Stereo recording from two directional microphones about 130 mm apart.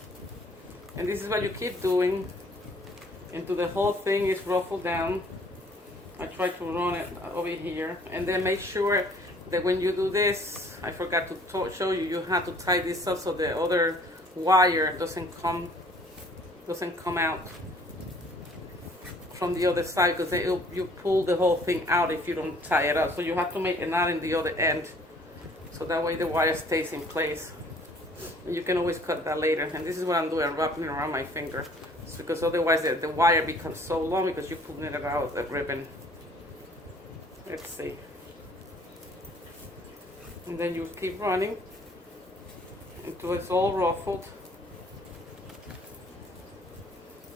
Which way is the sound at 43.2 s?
20° right (ahead or behind).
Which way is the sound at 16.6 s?
25° right (ahead or behind).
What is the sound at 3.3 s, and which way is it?
Speech, 20° right (ahead or behind).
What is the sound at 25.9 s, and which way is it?
Speech, 25° right (ahead or behind).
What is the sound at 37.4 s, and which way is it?
Speech, 20° right (ahead or behind).